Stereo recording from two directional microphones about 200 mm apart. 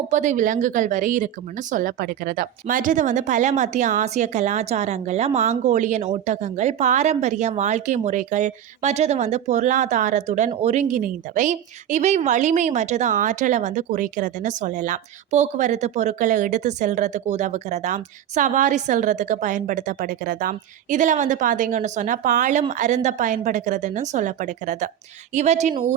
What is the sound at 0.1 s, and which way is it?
A woman's voice, 40° right (ahead or behind).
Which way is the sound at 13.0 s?
40° right (ahead or behind).